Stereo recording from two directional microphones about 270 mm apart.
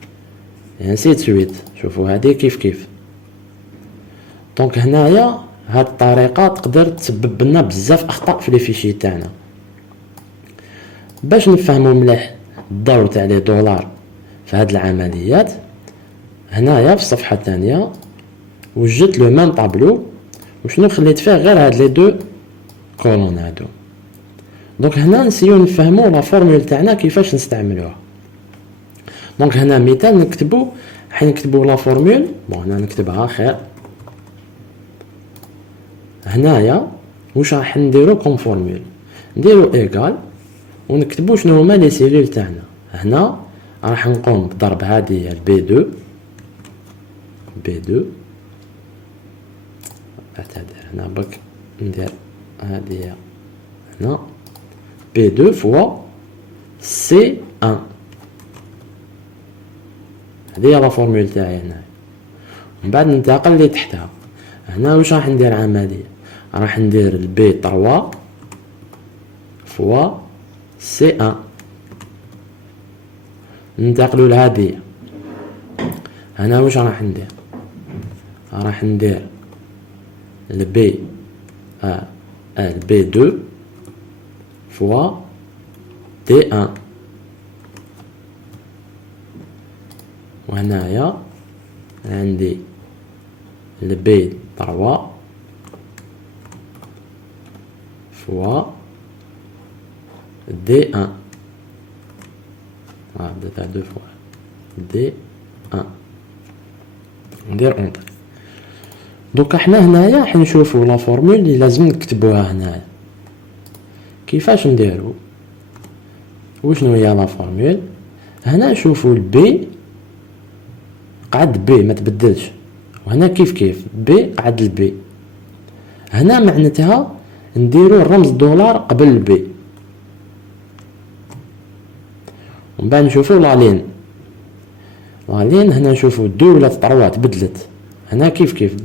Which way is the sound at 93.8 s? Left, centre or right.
Left.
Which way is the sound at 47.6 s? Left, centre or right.
Left.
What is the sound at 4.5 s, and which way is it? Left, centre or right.
Speech, left.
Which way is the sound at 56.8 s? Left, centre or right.
Left.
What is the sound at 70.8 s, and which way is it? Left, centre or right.
Speech, left.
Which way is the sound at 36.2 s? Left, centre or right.
Left.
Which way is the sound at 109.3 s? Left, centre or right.
Left.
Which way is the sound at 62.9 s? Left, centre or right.
Left.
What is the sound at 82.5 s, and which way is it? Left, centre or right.
Speech, left.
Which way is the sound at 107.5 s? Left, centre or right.
Left.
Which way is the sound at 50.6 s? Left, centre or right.
Left.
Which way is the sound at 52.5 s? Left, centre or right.
Left.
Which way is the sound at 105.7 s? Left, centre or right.
Left.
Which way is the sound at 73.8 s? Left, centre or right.
Left.